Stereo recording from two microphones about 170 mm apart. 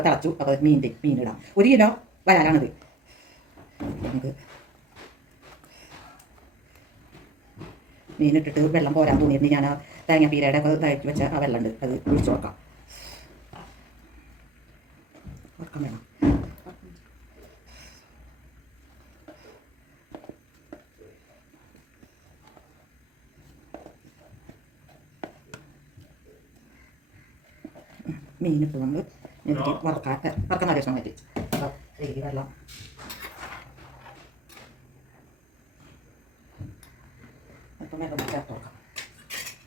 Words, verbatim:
തിളച്ചു. അപ്പോൾ മീൻ്റെ മീനിടാം. ഒരു കിലോ വരാലാണിത്. നമുക്ക് മീനിട്ടിട്ട് വെള്ളം പോരാൻ തോന്നിയിട്ട് ഞാൻ തേങ്ങാപ്പീരയുടെ ഒക്കെ തയ്ച്ച് വെച്ച ആ വെള്ളം ഉണ്ട്, അത് ഒഴിച്ചു കൊടുക്കാം. കൊടുക്കാൻ വേണം. മീനിട്ട് കൊണ്ട് എനിക്ക് വറക്കാത്ത വറക്കുന്ന ദിവസം പറ്റി ശരി വെള്ളം അപ്പം വെള്ളം ചേർത്ത് കൊടുക്കാം.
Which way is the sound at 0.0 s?
60° right (ahead or behind).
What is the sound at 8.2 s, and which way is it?
Speech, 70° right (ahead or behind).